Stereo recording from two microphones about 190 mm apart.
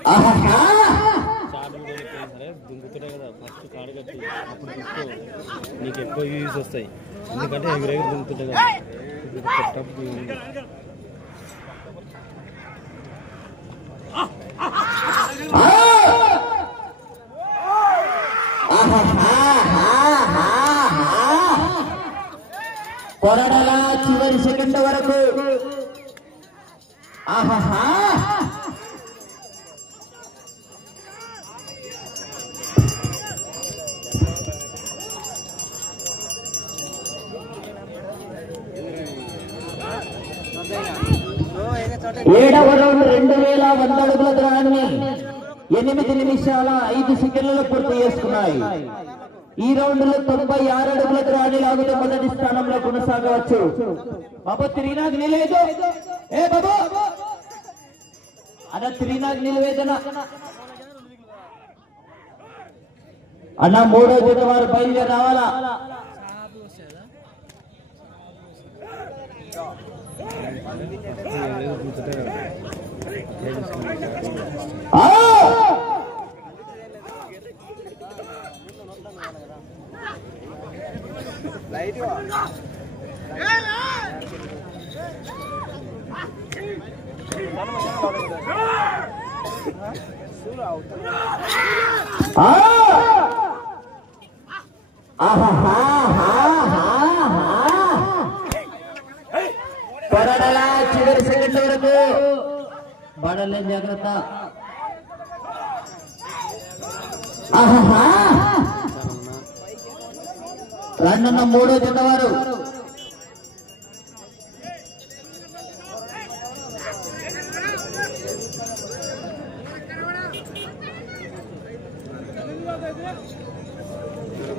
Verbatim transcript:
దుంకుతున్నాయి కదా ఫస్ట్ కాడు కట్టి అప్పుడు తీసుకో నీకు ఎక్కువ యూజ్ వస్తాయి ఎందుకంటే ఎగురెగురు దుంకుతుంటాయి కదా టప్పు కొరడల చివరి సెకండ్ వరకు ఆహా ఏడవ రౌండ్ రెండు వేల వంద అడుగుల దూరాన్ని ఎనిమిది నిమిషాల ఐదు సెకండ్లలో పూర్తి చేసుకున్నాయి. ఈ రౌండ్ లో తొంభై ఆరు అడుగుల దూరాన్ని లాగుతూ మొదటి స్థానంలో కొనసాగవచ్చు. బాబు తిరిగినాకు నిలేదు ఏ బాబు అన్న తిరిగినాకు నిలవేదన అన్న మూడో జత వారు బయలుదేరి రావాలా. కొరడల చివరి సెకండ్ వరకు బడలే జాగ్రత్త. రండన్న మూడో జతవారు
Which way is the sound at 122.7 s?
5° left (ahead or behind).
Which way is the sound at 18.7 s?
30° left (ahead or behind).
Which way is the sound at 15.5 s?
25° left (ahead or behind).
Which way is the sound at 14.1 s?
Centre (ahead or behind).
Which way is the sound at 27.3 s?
5° left (ahead or behind).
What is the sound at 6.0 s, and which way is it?
Speech, 45° left (ahead or behind).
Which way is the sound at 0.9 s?
25° left (ahead or behind).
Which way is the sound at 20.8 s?
45° left (ahead or behind).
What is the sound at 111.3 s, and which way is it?
A man's voice, 25° left (ahead or behind).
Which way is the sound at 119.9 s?
55° right (ahead or behind).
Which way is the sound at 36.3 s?
45° right (ahead or behind).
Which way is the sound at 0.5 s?
25° left (ahead or behind).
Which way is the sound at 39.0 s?
60° left (ahead or behind).